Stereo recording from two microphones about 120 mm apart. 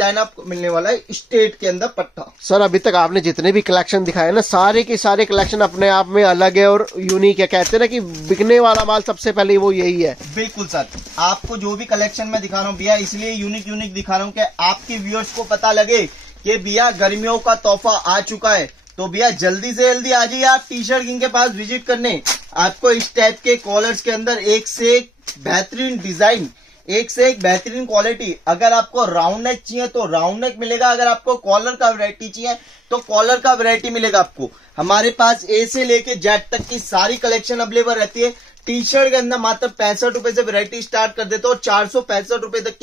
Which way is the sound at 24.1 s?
5° right (ahead or behind).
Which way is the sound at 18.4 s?
35° right (ahead or behind).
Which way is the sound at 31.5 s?
5° right (ahead or behind).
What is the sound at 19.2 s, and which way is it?
Speech, 5° right (ahead or behind).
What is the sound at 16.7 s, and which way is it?
Speech, 20° right (ahead or behind).